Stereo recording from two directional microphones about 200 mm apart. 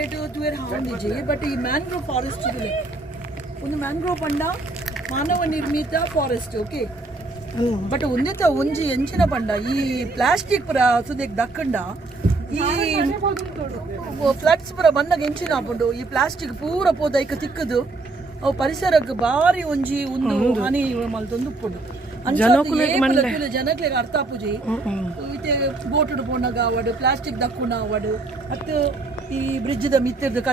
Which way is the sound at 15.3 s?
5° left (ahead or behind).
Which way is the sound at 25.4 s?
60° right (ahead or behind).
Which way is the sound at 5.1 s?
40° left (ahead or behind).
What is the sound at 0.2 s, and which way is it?
A woman's voice, 55° left (ahead or behind).